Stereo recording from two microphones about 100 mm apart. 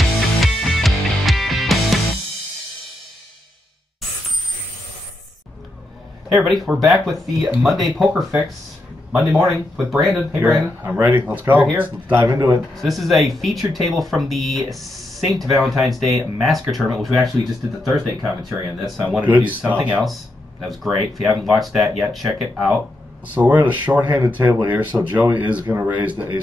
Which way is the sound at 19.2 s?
15° right (ahead or behind).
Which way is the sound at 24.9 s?
40° right (ahead or behind).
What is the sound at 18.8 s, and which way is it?
Speech, centre (ahead or behind).